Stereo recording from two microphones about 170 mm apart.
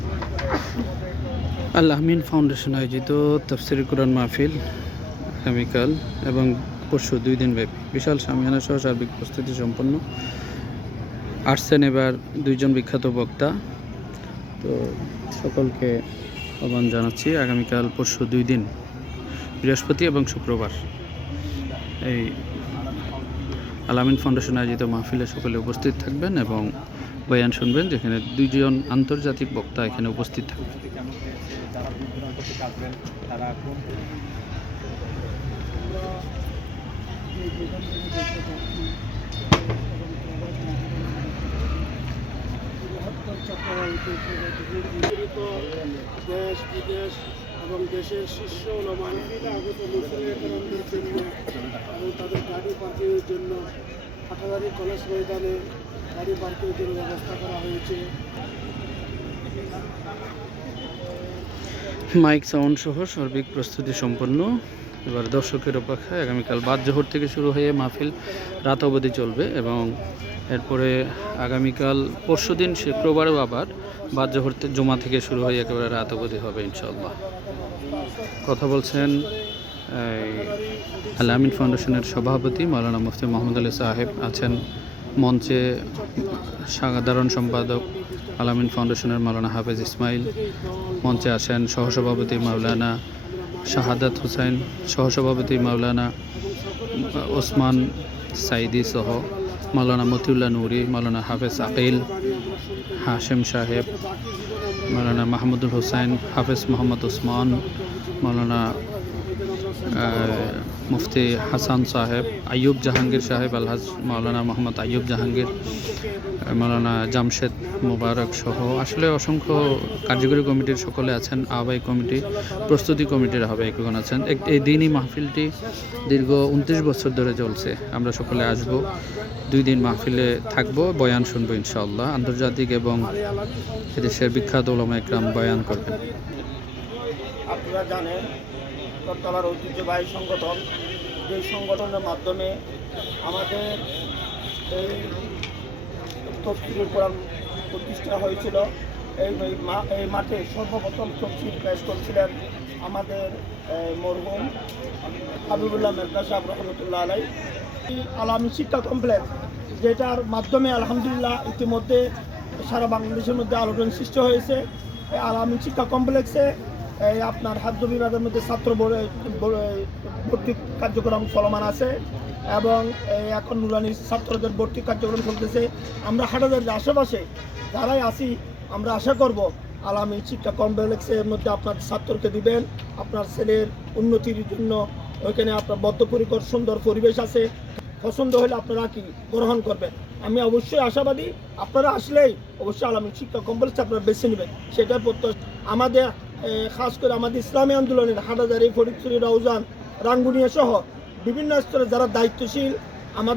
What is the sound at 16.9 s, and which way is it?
Speech, 15° left (ahead or behind).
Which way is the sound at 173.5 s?
10° left (ahead or behind).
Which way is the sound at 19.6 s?
5° left (ahead or behind).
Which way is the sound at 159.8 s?
5° left (ahead or behind).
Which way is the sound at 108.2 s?
5° left (ahead or behind).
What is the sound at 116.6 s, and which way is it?
A man's voice, 5° left (ahead or behind).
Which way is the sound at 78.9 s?
10° left (ahead or behind).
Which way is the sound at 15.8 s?
25° left (ahead or behind).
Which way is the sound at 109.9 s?
5° left (ahead or behind).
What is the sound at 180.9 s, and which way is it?
Speech, 5° left (ahead or behind).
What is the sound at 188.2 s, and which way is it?
Speech, 5° left (ahead or behind).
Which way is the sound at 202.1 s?
25° right (ahead or behind).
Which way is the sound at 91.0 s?
10° left (ahead or behind).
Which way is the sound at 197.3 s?
25° right (ahead or behind).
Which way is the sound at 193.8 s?
25° right (ahead or behind).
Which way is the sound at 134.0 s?
10° left (ahead or behind).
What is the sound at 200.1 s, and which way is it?
Speech, 25° right (ahead or behind).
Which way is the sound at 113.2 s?
5° left (ahead or behind).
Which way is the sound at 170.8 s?
10° left (ahead or behind).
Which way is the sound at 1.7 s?
15° left (ahead or behind).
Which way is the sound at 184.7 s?
10° left (ahead or behind).